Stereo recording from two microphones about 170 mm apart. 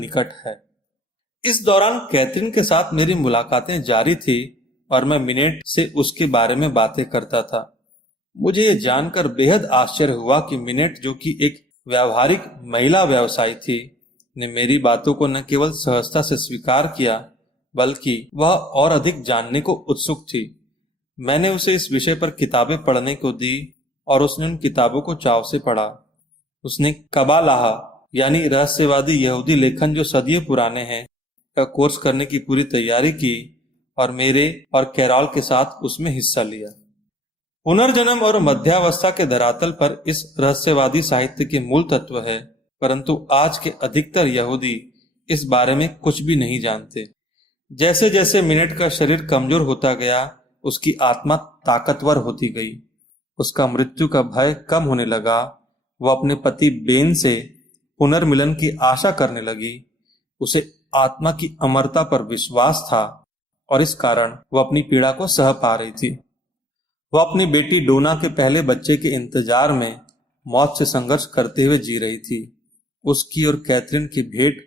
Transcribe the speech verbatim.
निकट है। इस दौरान कैथरीन के साथ मेरी मुलाकातें जारी थी और मैं मिनेट से उसके बारे में बातें करता था। मुझे ये जानकर बेहद आश्चर्य हुआ कि मिनेट, जो कि एक व्यावहारिक महिला व्यवसायी थी, ने मेरी बातों को न केवल सहजता से स्वीकार किया बल्कि वह और अधिक जानने को उत्सुक थी। मैंने उसे इस विषय पर किताबें पढ़ने को दी और उसने उन किताबों को चाव से पढ़ा। उसने कबालाह यानी रहस्यवादी यहूदी लेखन जो सदियों पुराने हैं का कोर्स करने की पूरी तैयारी की और मेरे और कैरोल के साथ उसमें हिस्सा लिया। पुनर्जन्म और मध्यावस्था के धरातल पर इस रहस्यवादी साहित्य के मूल तत्व है, परंतु आज के अधिकतर यहूदी इस बारे में कुछ भी नहीं जानते। जैसे जैसे मिनेट का शरीर कमजोर होता गया, उसकी आत्मा ताकतवर होती गई। उसका मृत्यु का भय कम होने लगा। वह अपने पति बेन से पुनर्मिलन की आशा करने लगी। उसे आत्मा की अमरता पर विश्वास था और इस कारण वह अपनी पीड़ा को सह पा रही थी। वह अपनी बेटी डोना के पहले बच्चे के इंतजार में मौत से संघर्ष करते हुए जी रही थी। उसकी और कैथरीन की भेंट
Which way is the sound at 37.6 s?
30° left (ahead or behind).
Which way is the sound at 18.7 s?
30° left (ahead or behind).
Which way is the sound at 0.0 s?
25° left (ahead or behind).